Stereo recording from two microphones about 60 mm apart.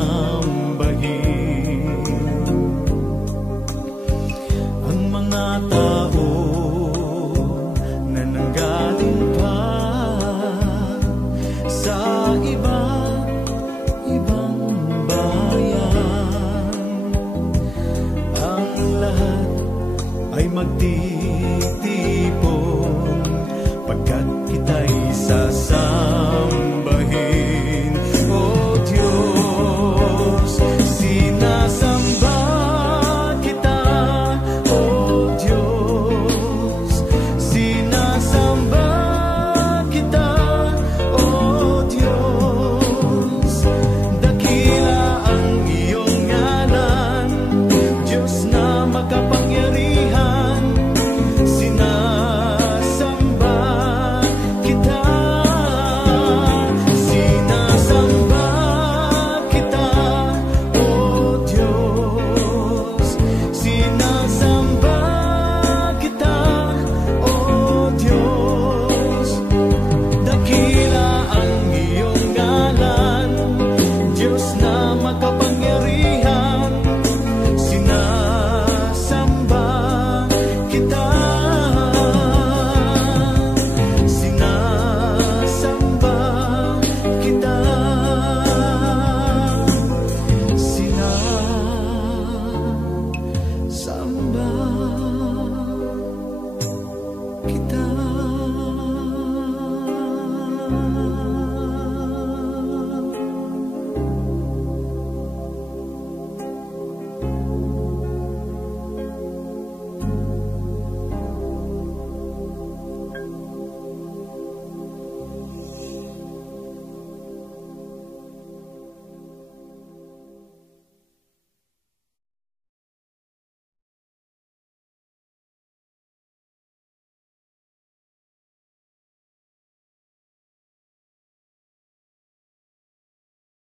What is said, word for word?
Ang mga tao na nanggaling pa sa ibang ibang bayan, ang lahat ay magtitipon pagkat kita'y sasambahin. O Diyos, sinasamba kita. O Diyos, sinasamba kita. O Diyos, dakila ang iyong ngalan, Diyos na makapangyarihan. Sinasamba kita, sinasamba kita. O Diyos, sinasamba kita. O Diyos, dakila ang iyong ngalan, Diyos na makapangyarihan. Sinasamba kita, sinasamba kita, sinasamba kita.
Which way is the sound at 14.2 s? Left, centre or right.
Left.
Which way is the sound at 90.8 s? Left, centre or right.
Left.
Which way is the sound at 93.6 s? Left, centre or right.
Centre.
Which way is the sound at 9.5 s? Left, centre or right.
Centre.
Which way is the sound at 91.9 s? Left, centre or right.
Centre.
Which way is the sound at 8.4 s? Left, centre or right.
Left.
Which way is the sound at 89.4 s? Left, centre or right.
Left.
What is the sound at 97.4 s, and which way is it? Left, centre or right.
Music, centre.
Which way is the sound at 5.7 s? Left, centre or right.
Left.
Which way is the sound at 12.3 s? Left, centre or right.
Centre.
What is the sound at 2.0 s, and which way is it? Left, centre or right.
Music, left.